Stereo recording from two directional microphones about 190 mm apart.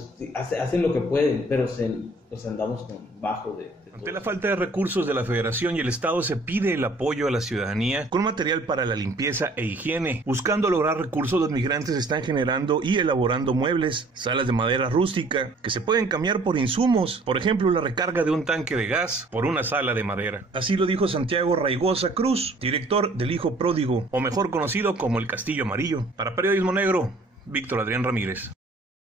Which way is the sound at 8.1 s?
25° right (ahead or behind).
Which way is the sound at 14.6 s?
25° right (ahead or behind).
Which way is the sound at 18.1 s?
5° right (ahead or behind).